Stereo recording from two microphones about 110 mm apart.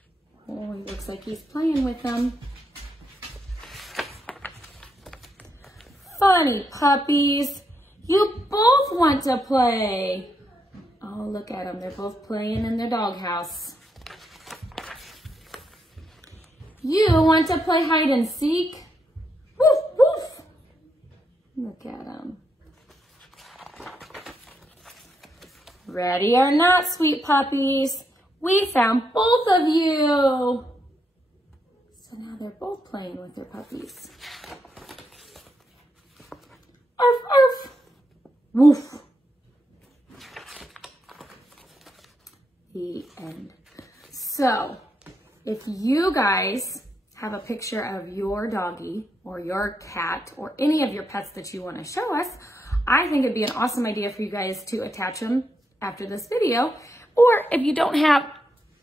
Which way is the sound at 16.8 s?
30° left (ahead or behind).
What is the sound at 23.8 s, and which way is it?
Crushing, centre (ahead or behind).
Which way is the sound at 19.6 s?
30° left (ahead or behind).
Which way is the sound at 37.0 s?
35° left (ahead or behind).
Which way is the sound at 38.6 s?
35° left (ahead or behind).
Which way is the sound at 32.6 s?
45° left (ahead or behind).